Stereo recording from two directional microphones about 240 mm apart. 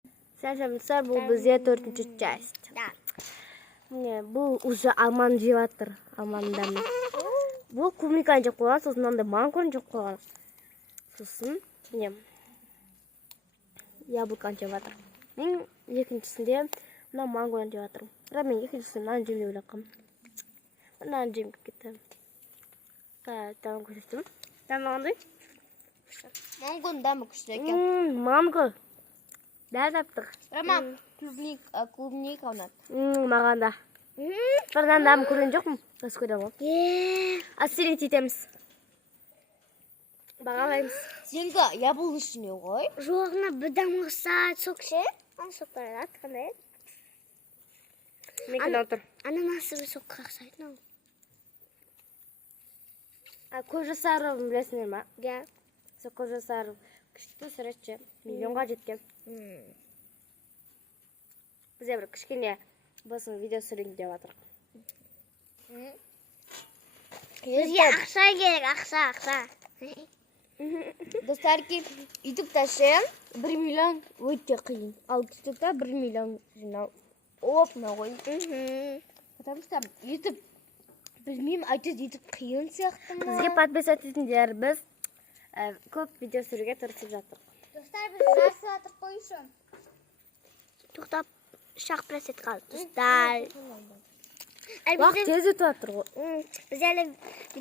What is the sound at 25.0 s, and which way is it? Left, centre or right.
Speech, left.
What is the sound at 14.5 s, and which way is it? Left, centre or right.
Speech, centre.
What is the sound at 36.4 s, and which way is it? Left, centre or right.
A child's voice, centre.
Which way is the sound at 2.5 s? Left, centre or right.
Centre.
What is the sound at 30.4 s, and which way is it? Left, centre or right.
A woman's voice, left.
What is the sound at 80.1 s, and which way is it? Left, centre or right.
Speech, centre.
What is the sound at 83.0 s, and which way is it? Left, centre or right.
A child's voice, left.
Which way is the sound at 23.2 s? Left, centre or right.
Centre.